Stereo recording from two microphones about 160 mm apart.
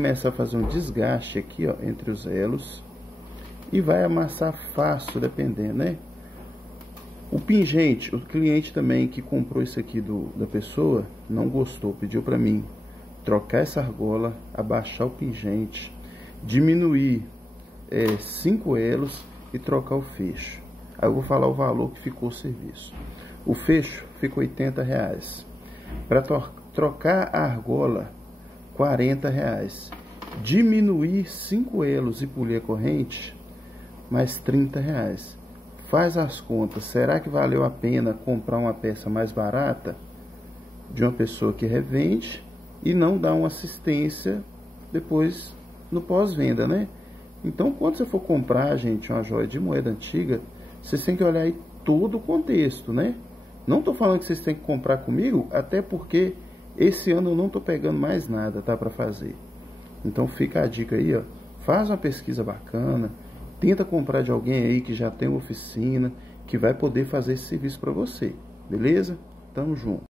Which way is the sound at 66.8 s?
10° right (ahead or behind).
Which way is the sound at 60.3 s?
10° right (ahead or behind).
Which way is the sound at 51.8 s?
25° right (ahead or behind).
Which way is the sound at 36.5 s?
25° right (ahead or behind).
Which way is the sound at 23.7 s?
10° right (ahead or behind).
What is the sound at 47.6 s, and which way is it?
Speech, 15° right (ahead or behind).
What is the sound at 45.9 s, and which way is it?
Speech, 15° right (ahead or behind).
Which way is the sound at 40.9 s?
15° right (ahead or behind).